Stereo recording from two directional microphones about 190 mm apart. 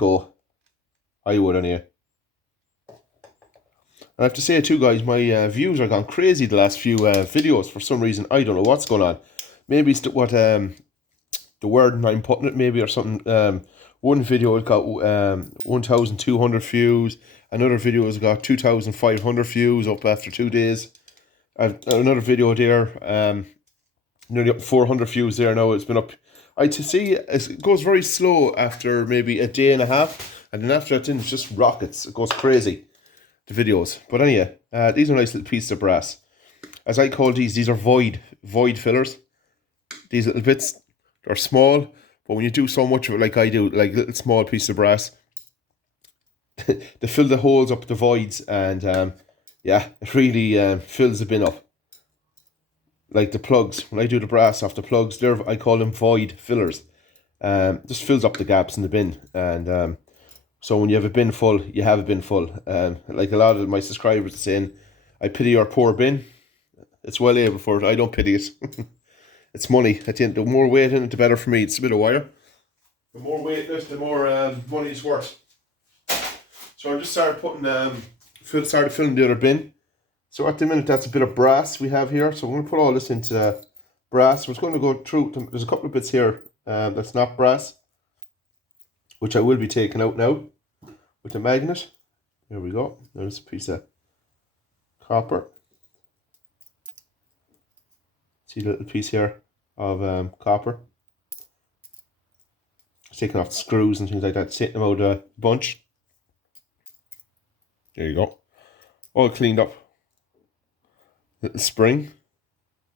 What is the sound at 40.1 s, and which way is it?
Speech, 55° left (ahead or behind).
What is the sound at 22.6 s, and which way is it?
Speech, 45° left (ahead or behind).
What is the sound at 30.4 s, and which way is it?
Speech, 55° left (ahead or behind).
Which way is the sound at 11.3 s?
40° left (ahead or behind).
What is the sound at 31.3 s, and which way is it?
Speech, 45° left (ahead or behind).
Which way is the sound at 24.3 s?
35° left (ahead or behind).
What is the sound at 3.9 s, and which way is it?
Speech, 40° left (ahead or behind).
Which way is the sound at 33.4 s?
55° left (ahead or behind).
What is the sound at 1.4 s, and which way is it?
Speech, 40° left (ahead or behind).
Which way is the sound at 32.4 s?
25° left (ahead or behind).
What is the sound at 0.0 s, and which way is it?
Speech, 10° left (ahead or behind).